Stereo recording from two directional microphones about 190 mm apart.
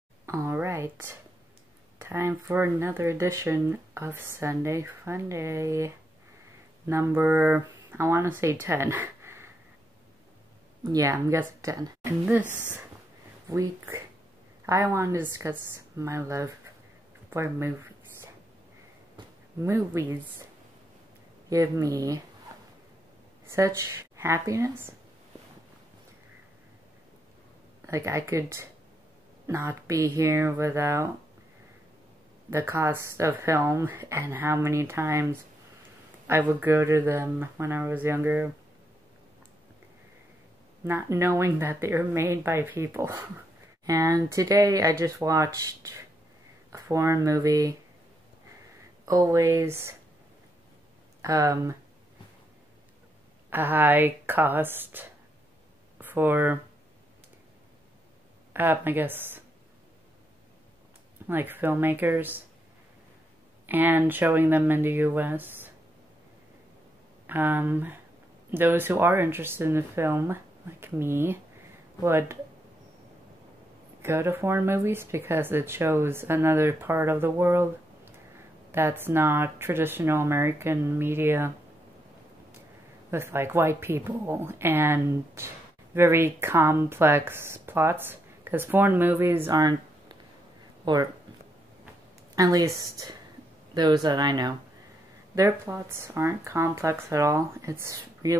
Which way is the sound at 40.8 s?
15° right (ahead or behind).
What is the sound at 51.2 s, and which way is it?
Speech, 15° right (ahead or behind).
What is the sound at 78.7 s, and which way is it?
Speech, 10° right (ahead or behind).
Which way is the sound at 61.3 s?
10° right (ahead or behind).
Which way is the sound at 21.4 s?
15° right (ahead or behind).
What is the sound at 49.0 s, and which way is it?
Speech, 15° right (ahead or behind).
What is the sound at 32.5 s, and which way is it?
Speech, 15° right (ahead or behind).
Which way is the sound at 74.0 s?
15° right (ahead or behind).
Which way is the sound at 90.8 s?
20° right (ahead or behind).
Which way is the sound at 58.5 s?
10° right (ahead or behind).